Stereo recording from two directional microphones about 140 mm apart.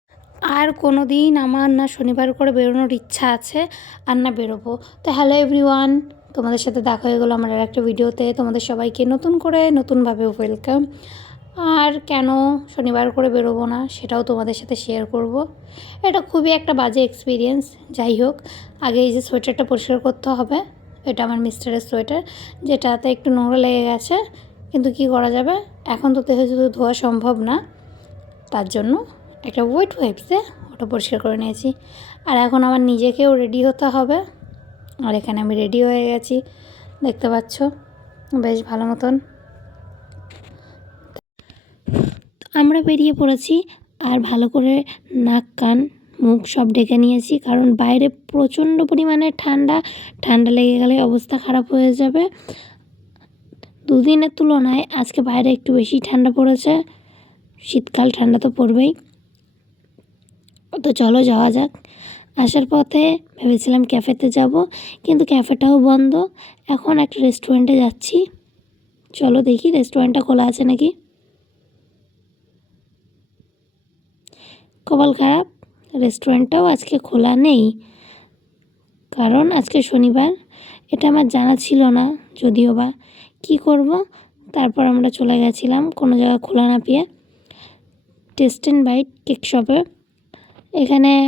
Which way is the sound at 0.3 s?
90° left.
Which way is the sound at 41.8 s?
65° left (ahead or behind).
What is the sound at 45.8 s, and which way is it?
A woman's voice, 40° left (ahead or behind).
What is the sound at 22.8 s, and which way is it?
A woman's voice, 45° left (ahead or behind).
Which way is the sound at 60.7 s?
45° left (ahead or behind).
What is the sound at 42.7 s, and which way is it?
A woman's voice, 65° left (ahead or behind).